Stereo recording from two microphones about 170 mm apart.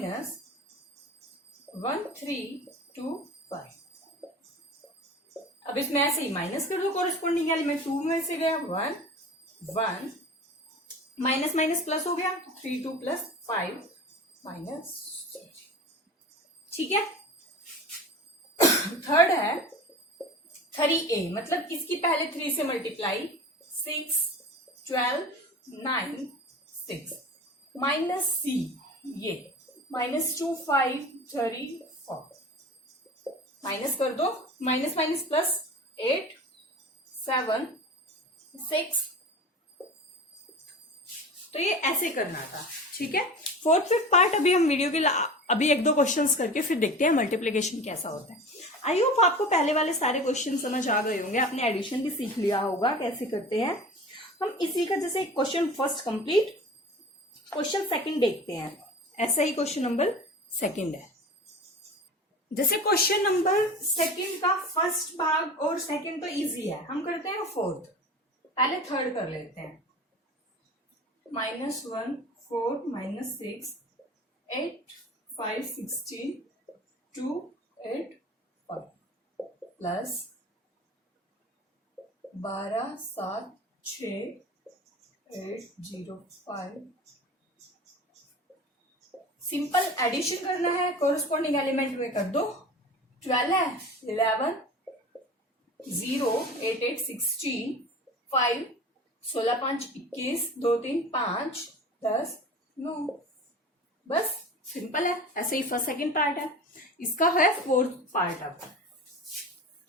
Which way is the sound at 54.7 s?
25° left (ahead or behind).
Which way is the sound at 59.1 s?
40° left (ahead or behind).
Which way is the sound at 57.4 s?
25° left (ahead or behind).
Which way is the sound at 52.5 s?
25° left (ahead or behind).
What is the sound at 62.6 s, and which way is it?
A woman's voice, 65° left (ahead or behind).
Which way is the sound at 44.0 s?
40° left (ahead or behind).